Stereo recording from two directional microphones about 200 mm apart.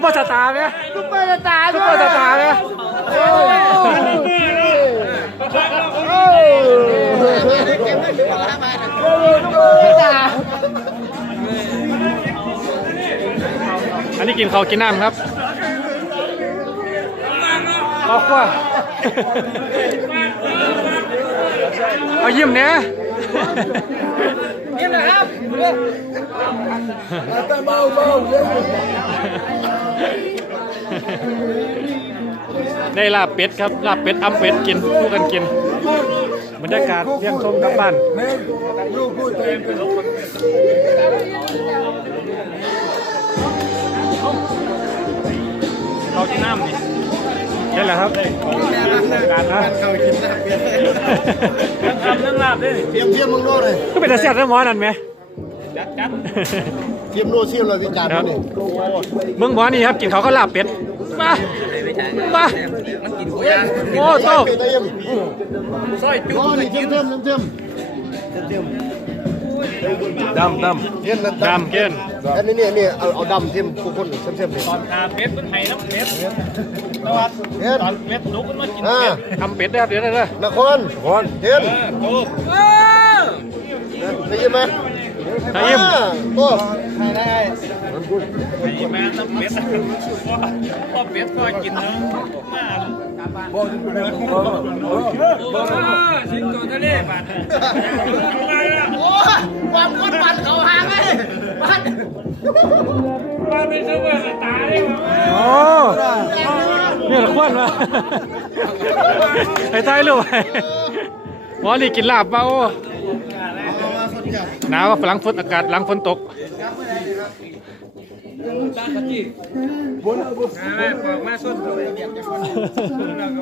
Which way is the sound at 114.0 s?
45° right (ahead or behind).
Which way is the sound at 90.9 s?
60° left (ahead or behind).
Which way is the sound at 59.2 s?
Centre (ahead or behind).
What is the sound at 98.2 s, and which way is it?
Chatter, 50° right (ahead or behind).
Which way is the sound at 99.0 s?
60° left (ahead or behind).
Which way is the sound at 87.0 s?
25° right (ahead or behind).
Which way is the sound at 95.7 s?
55° right (ahead or behind).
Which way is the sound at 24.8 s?
50° right (ahead or behind).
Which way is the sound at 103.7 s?
55° right (ahead or behind).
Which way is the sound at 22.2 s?
Centre (ahead or behind).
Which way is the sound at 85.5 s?
10° left (ahead or behind).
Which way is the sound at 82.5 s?
55° left (ahead or behind).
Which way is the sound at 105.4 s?
15° right (ahead or behind).